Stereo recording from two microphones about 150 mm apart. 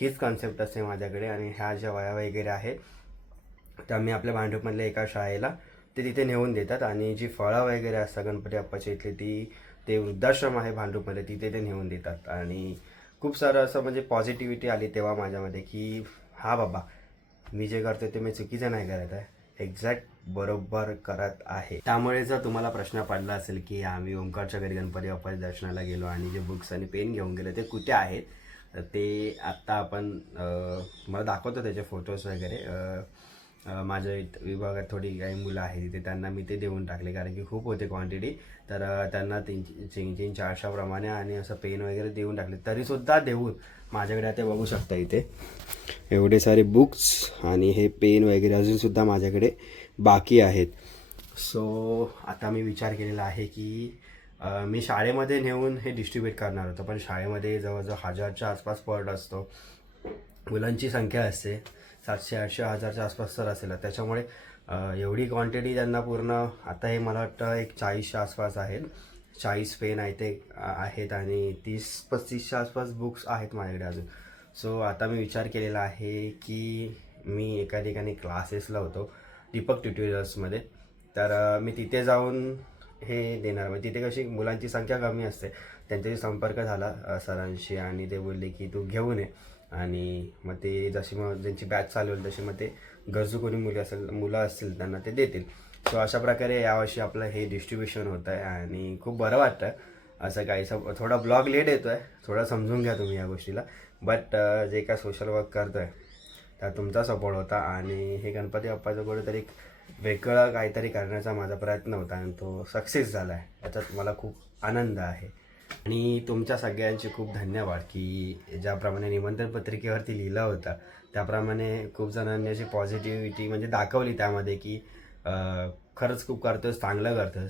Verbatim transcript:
हीच कॉन्सेप्ट असते माझ्याकडे. आणि ह्या ज्या वया वगैरे आहेत त्या मी आपल्या भांडूपमधल्या एका शाळेला ते तिथे नेऊन देतात. आणि जी फळं वगैरे असतात गणपती बाप्पाच्या इथले ती ते वृद्धाश्रम आहे भांडूपमध्ये तिथे ते नेऊन देतात. आणि खूप सारं असं म्हणजे पॉझिटिव्हिटी आली तेव्हा माझ्यामध्ये की हा बाबा मी जे करतो ते मी चुकीचं नाही करत आहे, एक्झॅक्ट बरोबर करत आहे. त्यामुळे जर तुम्हाला प्रश्न पडला असेल की आम्ही ओंकारच्या घरी गणपती बाप्पाच्या दर्शनाला गेलो आणि जे बुक्स आणि पेन घेऊन गेलो ते कुठे आहेत, ते आत्ता आपण मला दाखवतो त्याचे फोटोज वगैरे. माझ्या विभागात थोडी काही मुलं आहेत तिथे त्यांना मी ते देऊन टाकले कारण की खूप होते क्वांटिटी. तर त्यांना तीन तीन तीन चारशाप्रमाणे आणि असं पेन वगैरे देऊन टाकले. तरीसुद्धा देऊन माझ्याकडे आता बघू शकता इथे एवढे सारे बुक्स आणि हे पेन वगैरे अजूनसुद्धा माझ्याकडे बाकी आहेत. सो आता मी विचार केलेला आहे की मी शाळेमध्ये नेऊन हे डिस्ट्रीब्यूट करणार होतो, पण शाळेमध्ये जवळजवळ हजारच्या आसपास पट असतो, मुलांची संख्या असते सातशे आठशे हजारच्या आसपास तर असेल. त्याच्यामुळे एवढी क्वांटिटी त्यांना पूर्ण आता हे मला वाटतं एक चाळीसच्या आसपास आहेत. चाळीस पेन आहे ते आहेत आणि तीस पस्तीसच्या आसपास बुक्स आहेत माझ्याकडे अजून. सो आता मी विचार केलेला आहे की मी एका ठिकाणी क्लासेसला होतो दीपक ट्युटोरियल्समध्ये, तर मी तिथे जाऊन हे देणार. म्हणजे तिथे कशी मुलांची संख्या कमी असते, त्यांच्याशी संपर्क झाला सरांशी आणि ते बोलले की तू घेऊन ये. आणि मग ते जशी मग ज्यांची बॅच चालू होईल तशी मग ते गरजू कोणी मुली असेल मुलं असतील त्यांना ते देतील. सो अशा प्रकारे यावर्षी आपलं हे डिस्ट्रीब्युशन होतं आहे आणि खूप बरं वाटतं. असं काहीसं थोडा ब्लॉग लेट येतो आहे, थोडा समजून घ्या तुम्ही या गोष्टीला. बट जे काय सोशल वर्क करतो आहे त्यात तुमचा सपोर्ट होता आणि हे गणपती बाप्पाचं कुठेतरी वेगळं काहीतरी करण्याचा माझा प्रयत्न होता आणि तो सक्सेस झाला आहे, याच्यात मला खूप आनंद आहे. आणि तुमच्या सगळ्यांचे खूप धन्यवाद की ज्याप्रमाणे निमंत्रण पत्रिकेवरती लिहिलं होतं त्याप्रमाणे खूप जणांनी अशी पॉझिटिव्हिटी म्हणजे दाखवली त्यामध्ये की खरंच खूप करतोस, चांगलं करतोस.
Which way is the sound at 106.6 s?
15° left (ahead or behind).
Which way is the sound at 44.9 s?
60° left (ahead or behind).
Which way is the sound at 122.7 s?
15° left (ahead or behind).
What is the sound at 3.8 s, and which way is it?
Speech, 15° left (ahead or behind).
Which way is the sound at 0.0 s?
15° left (ahead or behind).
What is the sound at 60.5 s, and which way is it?
Speech, 15° left (ahead or behind).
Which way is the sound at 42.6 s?
15° left (ahead or behind).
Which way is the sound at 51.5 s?
20° left (ahead or behind).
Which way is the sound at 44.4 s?
35° left (ahead or behind).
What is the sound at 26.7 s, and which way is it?
Speech, 15° left (ahead or behind).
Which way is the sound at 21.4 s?
10° left (ahead or behind).